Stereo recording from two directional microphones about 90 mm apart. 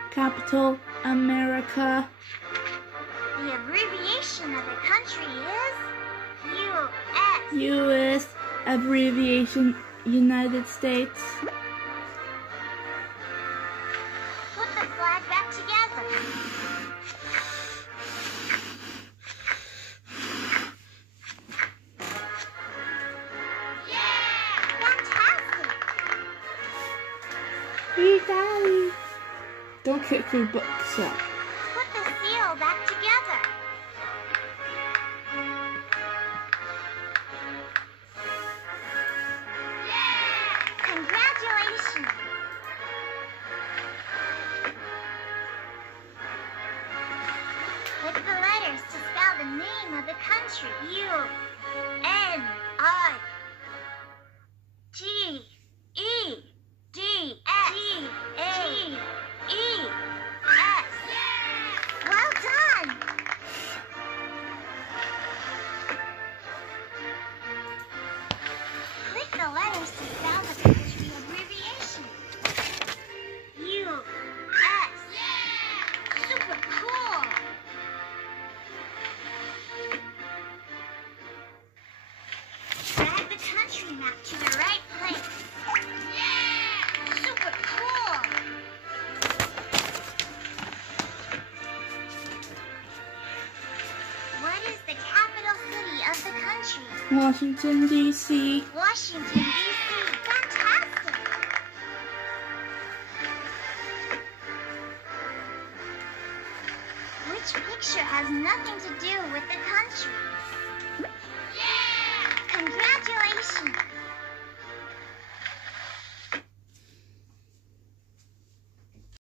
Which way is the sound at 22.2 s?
45° left (ahead or behind).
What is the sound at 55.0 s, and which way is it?
Babbling, 65° left (ahead or behind).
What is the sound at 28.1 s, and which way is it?
Speech, 35° left (ahead or behind).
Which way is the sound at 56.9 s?
90° left.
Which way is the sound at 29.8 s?
35° left (ahead or behind).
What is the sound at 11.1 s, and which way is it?
Music, 55° left (ahead or behind).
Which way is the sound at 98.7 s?
40° left (ahead or behind).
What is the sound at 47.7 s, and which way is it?
Music, 50° left (ahead or behind).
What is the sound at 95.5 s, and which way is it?
Music, 40° left (ahead or behind).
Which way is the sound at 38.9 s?
30° left (ahead or behind).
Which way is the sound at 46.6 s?
40° left (ahead or behind).